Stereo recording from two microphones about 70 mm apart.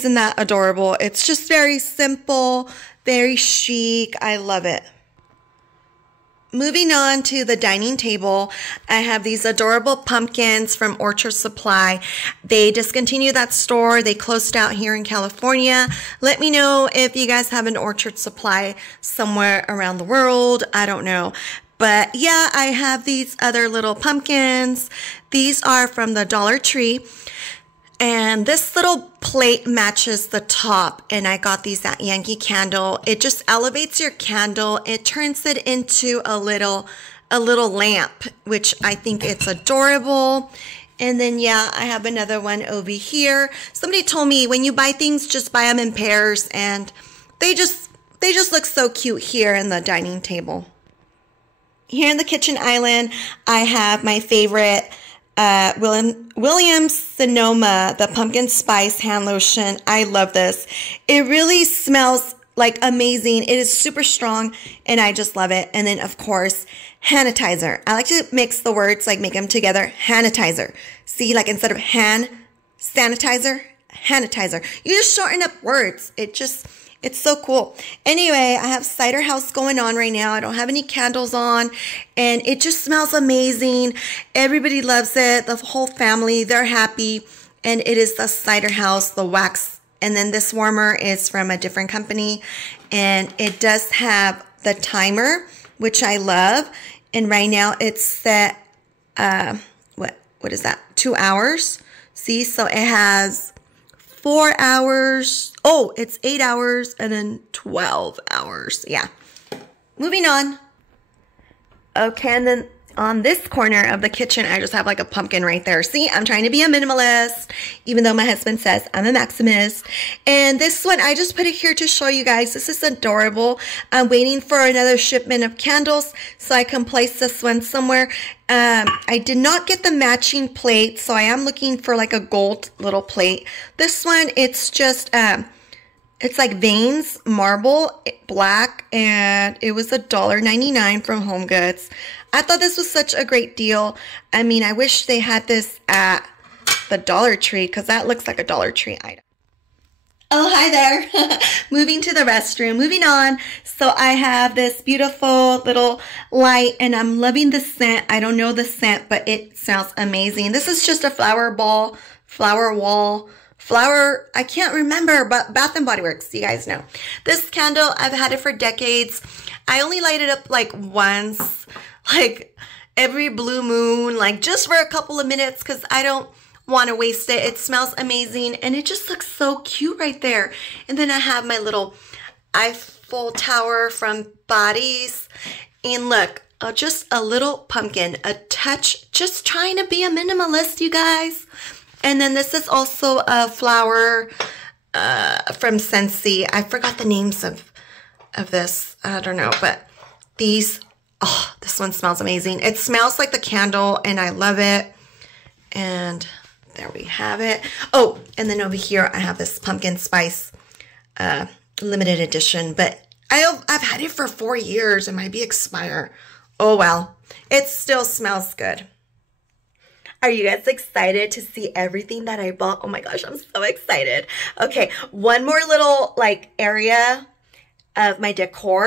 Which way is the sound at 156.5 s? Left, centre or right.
Centre.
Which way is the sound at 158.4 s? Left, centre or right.
Left.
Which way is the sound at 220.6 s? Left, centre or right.
Left.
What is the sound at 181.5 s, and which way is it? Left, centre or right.
Speech, left.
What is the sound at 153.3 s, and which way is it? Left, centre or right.
Speech, centre.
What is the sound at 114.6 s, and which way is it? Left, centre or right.
Speech, left.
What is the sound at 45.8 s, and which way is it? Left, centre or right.
A woman's voice, centre.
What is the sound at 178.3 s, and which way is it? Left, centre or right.
Speech, left.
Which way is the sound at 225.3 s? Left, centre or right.
Centre.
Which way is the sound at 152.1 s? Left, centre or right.
Left.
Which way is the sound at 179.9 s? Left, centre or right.
Centre.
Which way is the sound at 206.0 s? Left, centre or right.
Left.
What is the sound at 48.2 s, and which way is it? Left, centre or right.
Speech, left.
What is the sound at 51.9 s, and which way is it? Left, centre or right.
A woman's voice, centre.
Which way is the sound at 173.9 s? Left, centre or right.
Left.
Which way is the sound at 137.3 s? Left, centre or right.
Left.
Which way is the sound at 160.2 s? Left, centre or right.
Left.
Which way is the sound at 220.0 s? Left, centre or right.
Left.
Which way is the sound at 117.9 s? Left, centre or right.
Left.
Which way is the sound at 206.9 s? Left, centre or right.
Left.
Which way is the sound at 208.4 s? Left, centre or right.
Centre.